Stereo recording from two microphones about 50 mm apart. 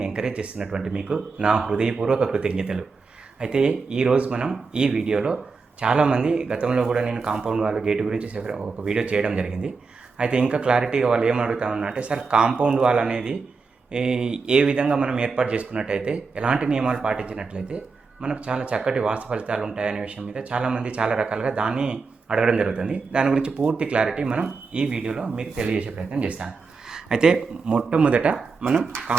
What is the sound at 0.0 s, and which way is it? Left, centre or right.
Speech, centre.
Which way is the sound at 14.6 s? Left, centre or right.
Right.